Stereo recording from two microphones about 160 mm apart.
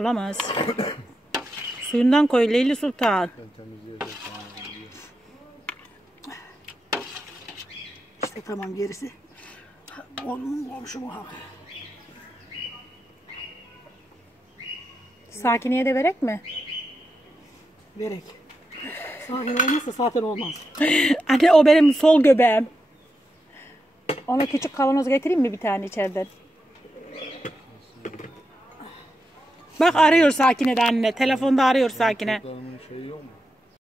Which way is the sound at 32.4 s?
40° left (ahead or behind).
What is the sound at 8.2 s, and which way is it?
Speech, 20° left (ahead or behind).